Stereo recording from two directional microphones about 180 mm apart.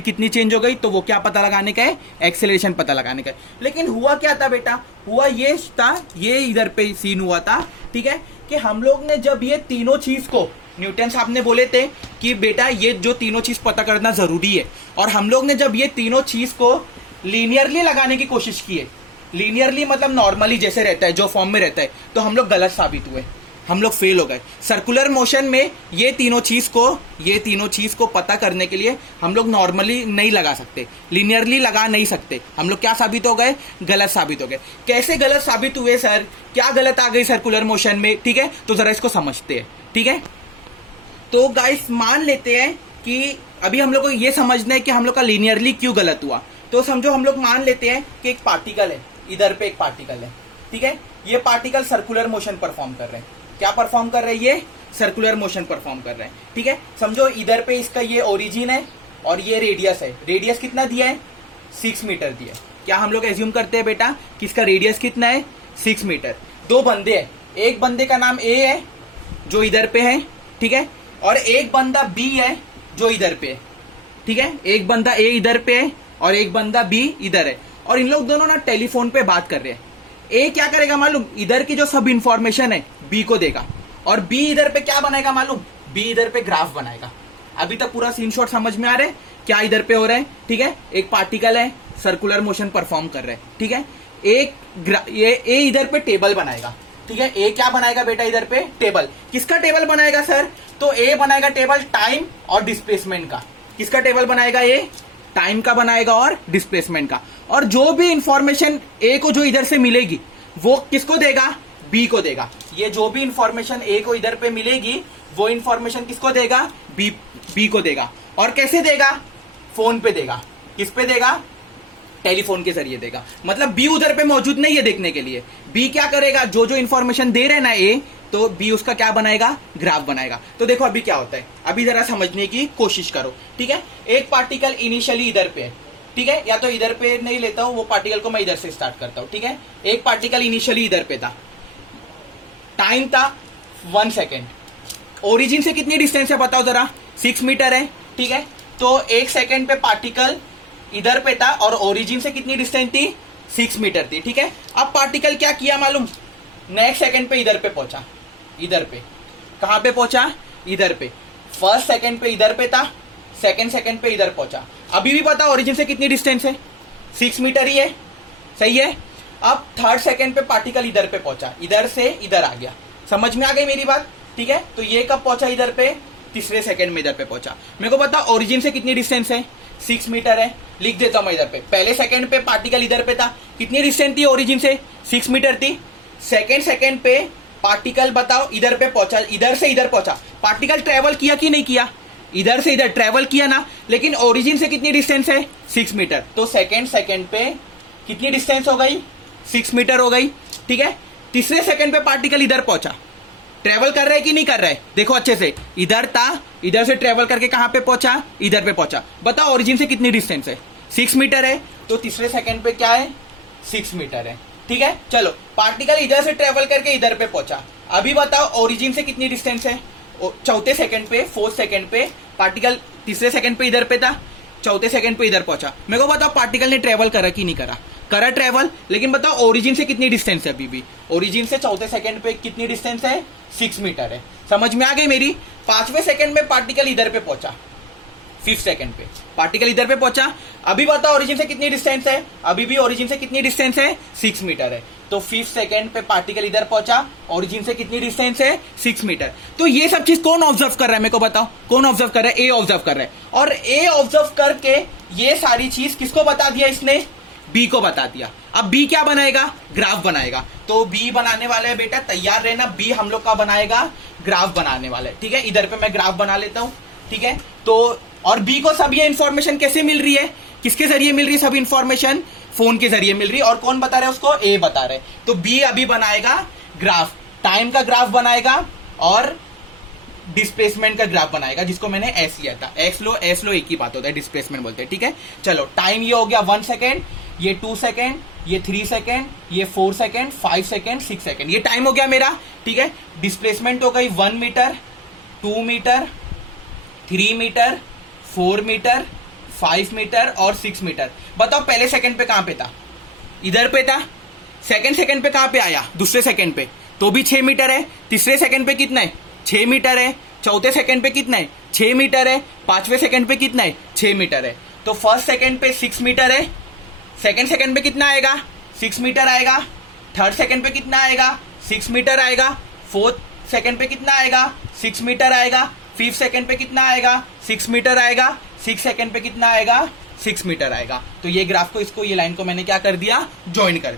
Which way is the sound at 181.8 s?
50° left (ahead or behind).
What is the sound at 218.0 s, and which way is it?
A man's voice, 55° left (ahead or behind).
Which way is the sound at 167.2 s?
65° left (ahead or behind).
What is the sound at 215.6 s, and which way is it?
A man's voice, 60° left (ahead or behind).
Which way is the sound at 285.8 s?
35° left (ahead or behind).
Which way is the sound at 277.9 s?
40° left (ahead or behind).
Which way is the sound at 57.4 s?
45° left (ahead or behind).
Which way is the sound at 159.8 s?
65° left (ahead or behind).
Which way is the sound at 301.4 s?
60° left (ahead or behind).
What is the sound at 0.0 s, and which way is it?
Speech, 65° left (ahead or behind).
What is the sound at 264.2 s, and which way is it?
Speech, 60° left (ahead or behind).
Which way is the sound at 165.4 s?
65° left (ahead or behind).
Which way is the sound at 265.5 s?
35° left (ahead or behind).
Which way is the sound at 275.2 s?
65° left (ahead or behind).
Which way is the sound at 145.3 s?
55° left (ahead or behind).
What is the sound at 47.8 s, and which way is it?
Speech, 55° left (ahead or behind).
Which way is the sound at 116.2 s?
50° left (ahead or behind).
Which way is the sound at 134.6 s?
30° left (ahead or behind).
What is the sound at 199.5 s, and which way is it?
Speech, 60° left (ahead or behind).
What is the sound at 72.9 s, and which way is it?
A man's voice, 50° left (ahead or behind).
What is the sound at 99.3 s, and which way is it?
Speech, 55° left (ahead or behind).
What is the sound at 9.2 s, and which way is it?
Speech, 65° left (ahead or behind).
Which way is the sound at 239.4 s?
65° left (ahead or behind).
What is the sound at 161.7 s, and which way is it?
Speech, 25° left (ahead or behind).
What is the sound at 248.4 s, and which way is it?
A woman's voice, 65° left (ahead or behind).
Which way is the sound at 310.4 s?
70° left (ahead or behind).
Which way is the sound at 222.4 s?
65° left (ahead or behind).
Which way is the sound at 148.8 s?
15° left (ahead or behind).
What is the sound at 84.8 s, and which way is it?
Speech, 30° left (ahead or behind).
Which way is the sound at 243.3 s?
65° left (ahead or behind).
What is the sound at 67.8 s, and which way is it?
Speech, 25° left (ahead or behind).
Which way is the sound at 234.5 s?
55° left (ahead or behind).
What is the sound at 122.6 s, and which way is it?
A man's voice, 60° left (ahead or behind).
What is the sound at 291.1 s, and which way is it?
Speech, 60° left (ahead or behind).